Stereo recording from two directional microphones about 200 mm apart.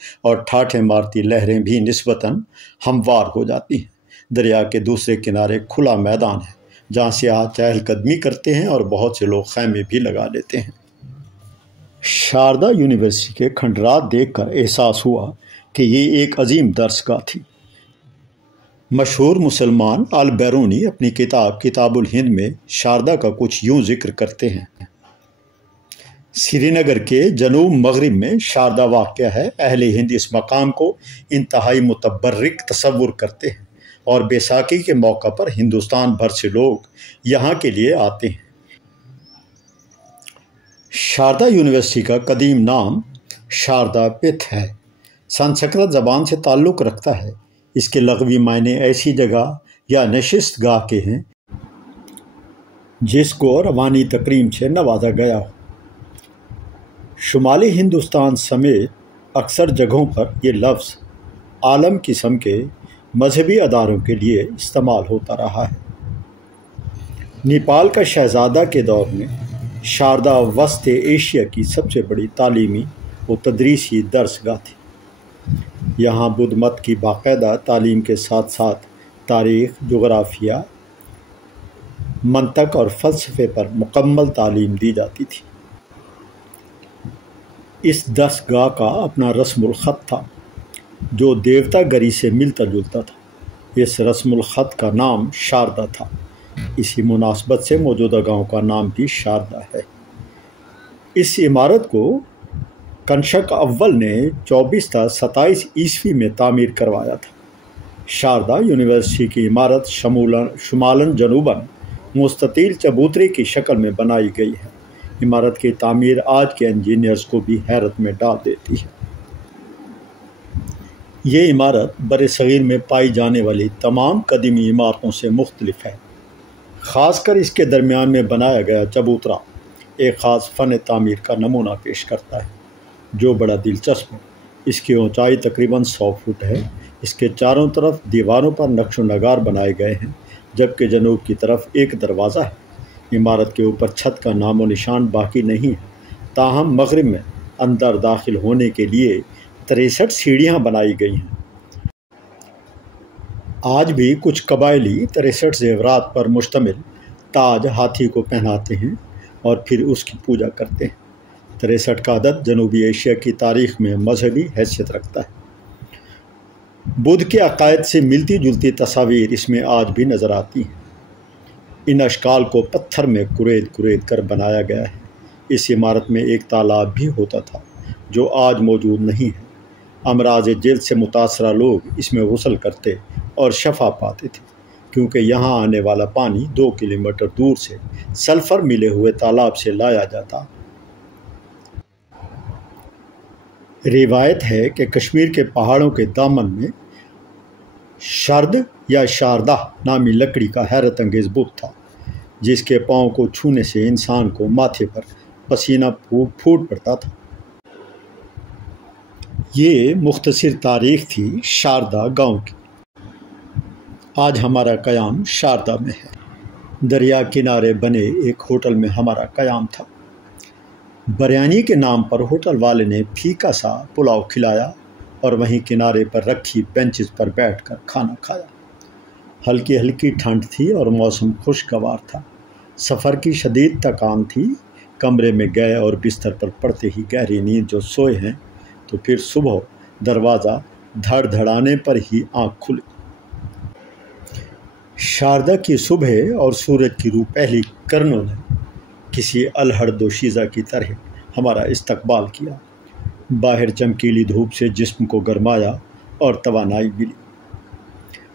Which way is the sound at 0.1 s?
40° right (ahead or behind).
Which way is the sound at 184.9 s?
40° right (ahead or behind).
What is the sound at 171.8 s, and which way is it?
Speech, 40° right (ahead or behind).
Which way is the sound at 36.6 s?
35° right (ahead or behind).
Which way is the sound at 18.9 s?
35° right (ahead or behind).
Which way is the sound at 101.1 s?
35° right (ahead or behind).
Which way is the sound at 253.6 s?
30° right (ahead or behind).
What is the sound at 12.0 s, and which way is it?
Speech, 25° right (ahead or behind).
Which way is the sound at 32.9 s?
55° right (ahead or behind).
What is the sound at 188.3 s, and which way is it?
Speech, 40° right (ahead or behind).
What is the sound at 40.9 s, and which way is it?
Speech, 30° right (ahead or behind).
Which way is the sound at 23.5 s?
35° right (ahead or behind).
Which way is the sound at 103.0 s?
30° right (ahead or behind).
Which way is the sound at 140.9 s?
35° right (ahead or behind).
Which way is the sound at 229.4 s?
30° right (ahead or behind).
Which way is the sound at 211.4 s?
30° right (ahead or behind).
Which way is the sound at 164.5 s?
40° right (ahead or behind).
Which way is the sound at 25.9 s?
30° right (ahead or behind).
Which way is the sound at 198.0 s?
35° right (ahead or behind).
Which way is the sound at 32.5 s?
35° right (ahead or behind).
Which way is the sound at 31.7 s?
55° right (ahead or behind).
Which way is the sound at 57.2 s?
40° right (ahead or behind).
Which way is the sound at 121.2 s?
35° right (ahead or behind).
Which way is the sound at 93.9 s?
30° right (ahead or behind).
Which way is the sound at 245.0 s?
30° right (ahead or behind).